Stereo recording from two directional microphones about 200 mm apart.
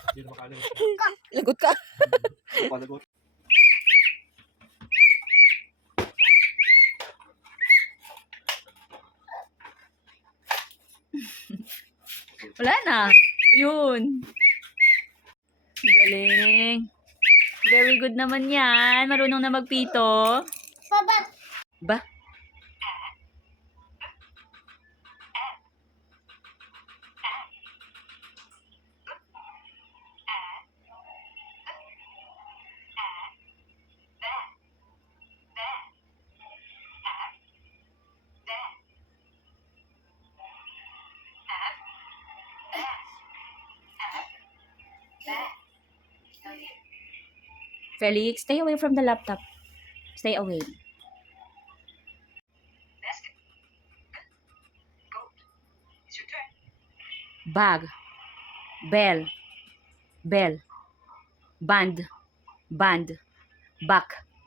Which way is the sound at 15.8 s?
10° left (ahead or behind).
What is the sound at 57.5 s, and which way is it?
Speech, 15° right (ahead or behind).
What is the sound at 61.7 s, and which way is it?
Speech, 10° right (ahead or behind).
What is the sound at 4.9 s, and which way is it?
Whistle, 15° left (ahead or behind).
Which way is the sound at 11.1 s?
10° left (ahead or behind).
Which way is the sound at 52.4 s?
5° right (ahead or behind).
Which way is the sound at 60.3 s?
10° right (ahead or behind).